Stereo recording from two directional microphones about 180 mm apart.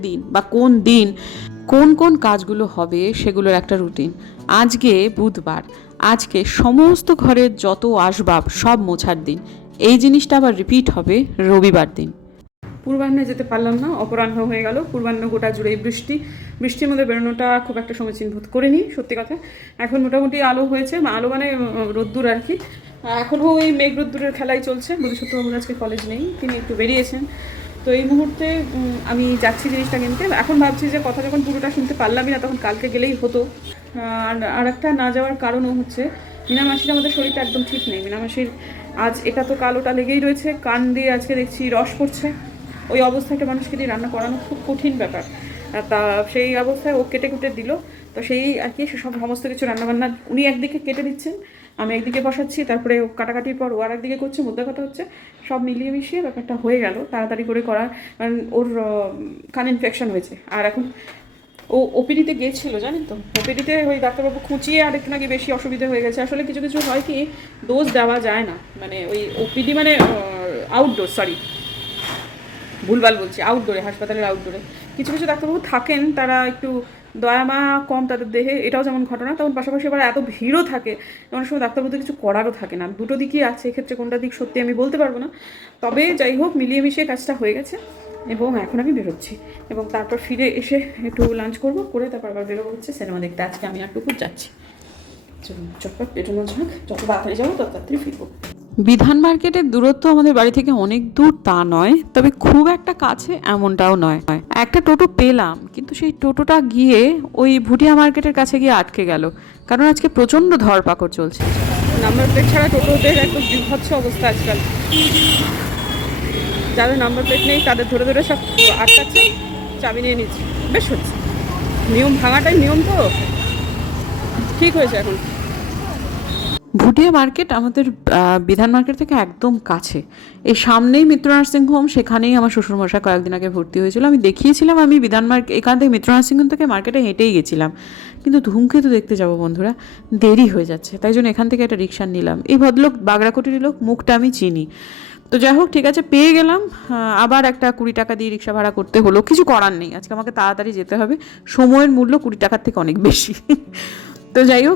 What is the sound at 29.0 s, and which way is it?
A woman's voice, 15° right (ahead or behind).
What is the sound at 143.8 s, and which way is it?
A woman's voice, 45° left (ahead or behind).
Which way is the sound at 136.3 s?
40° left (ahead or behind).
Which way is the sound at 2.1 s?
35° left (ahead or behind).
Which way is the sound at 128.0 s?
55° left (ahead or behind).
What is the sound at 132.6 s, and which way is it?
Speech, 40° left (ahead or behind).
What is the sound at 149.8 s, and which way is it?
Speech, 35° left (ahead or behind).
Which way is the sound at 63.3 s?
45° right (ahead or behind).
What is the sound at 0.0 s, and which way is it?
A woman's voice, 30° left (ahead or behind).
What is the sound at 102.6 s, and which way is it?
A woman's voice, 35° left (ahead or behind).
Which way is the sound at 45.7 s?
10° right (ahead or behind).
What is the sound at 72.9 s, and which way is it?
A man's voice, 15° right (ahead or behind).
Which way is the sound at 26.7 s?
20° right (ahead or behind).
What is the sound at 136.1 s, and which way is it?
A woman's voice, 55° left (ahead or behind).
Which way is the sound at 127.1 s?
35° left (ahead or behind).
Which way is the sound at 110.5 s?
50° left (ahead or behind).